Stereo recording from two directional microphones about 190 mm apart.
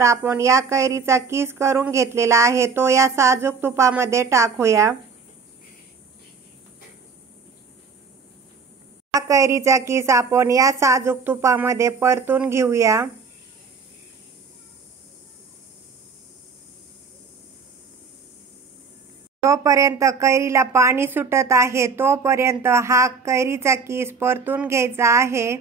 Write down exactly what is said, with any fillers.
आता आपण या कैरीचा किस करून घेतलेला आहे तो या साजूक तुपामध्ये टाकूया। हा कैरीचा किस आपण या साजूक तुपामध्ये परतून घेऊया। तोपर्यंत कैरीला पाणी सुटत आहे तोपर्यंत हा कैरीचा किस परतून घ्यायचा आहे।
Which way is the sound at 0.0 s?
15° right (ahead or behind).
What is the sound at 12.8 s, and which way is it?
A woman's voice, 15° right (ahead or behind).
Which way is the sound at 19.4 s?
15° right (ahead or behind).